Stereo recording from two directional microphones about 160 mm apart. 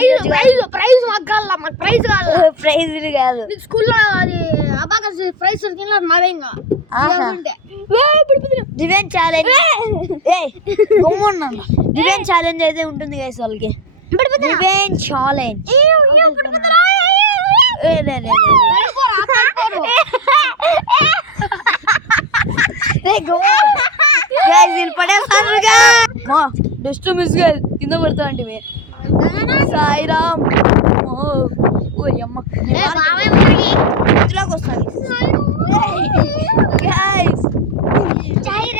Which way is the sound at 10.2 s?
5° right (ahead or behind).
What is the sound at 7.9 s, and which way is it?
Speech, 40° right (ahead or behind).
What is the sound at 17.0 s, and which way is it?
Wail, 90° right.